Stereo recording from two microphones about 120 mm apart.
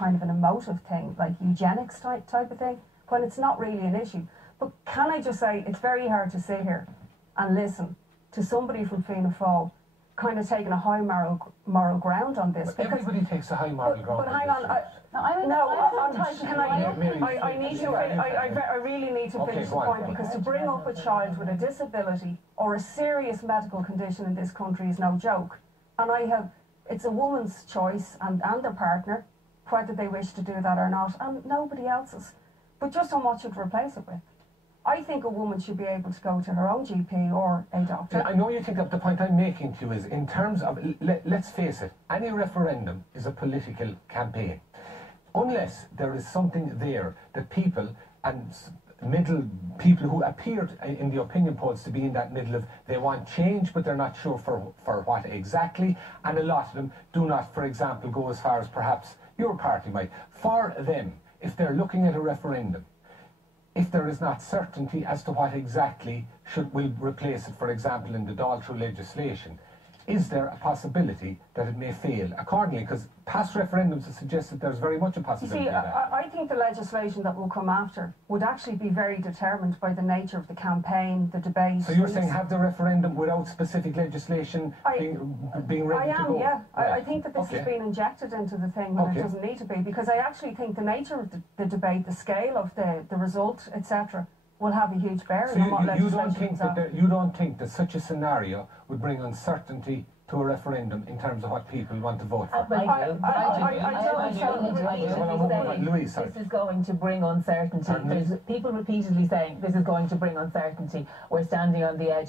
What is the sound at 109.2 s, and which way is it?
Speech, 30° right (ahead or behind).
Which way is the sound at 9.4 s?
35° right (ahead or behind).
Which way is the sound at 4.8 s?
30° right (ahead or behind).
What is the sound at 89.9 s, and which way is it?
A woman's voice, 30° right (ahead or behind).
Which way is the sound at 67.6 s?
30° right (ahead or behind).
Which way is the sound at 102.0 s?
25° right (ahead or behind).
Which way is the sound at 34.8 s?
30° right (ahead or behind).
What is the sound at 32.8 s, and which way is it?
Speech, 25° right (ahead or behind).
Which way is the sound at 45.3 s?
30° right (ahead or behind).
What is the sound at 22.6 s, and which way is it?
A woman's voice, 30° right (ahead or behind).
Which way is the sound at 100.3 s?
25° right (ahead or behind).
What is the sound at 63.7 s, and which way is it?
Speech, 30° right (ahead or behind).